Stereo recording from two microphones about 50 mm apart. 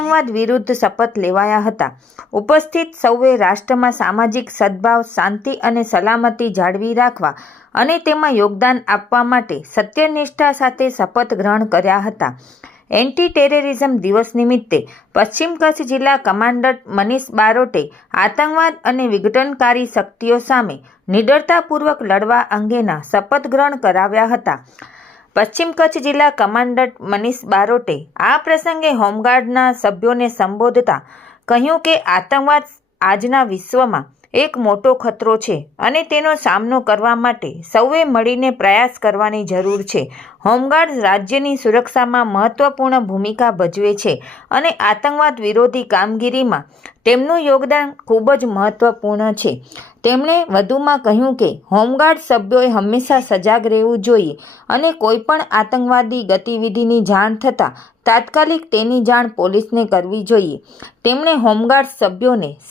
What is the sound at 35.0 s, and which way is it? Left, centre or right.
A woman's voice, left.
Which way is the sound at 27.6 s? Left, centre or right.
Centre.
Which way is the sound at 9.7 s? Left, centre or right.
Left.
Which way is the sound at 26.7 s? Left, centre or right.
Centre.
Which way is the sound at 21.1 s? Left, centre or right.
Left.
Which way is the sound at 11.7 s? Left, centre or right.
Left.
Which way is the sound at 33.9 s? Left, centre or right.
Centre.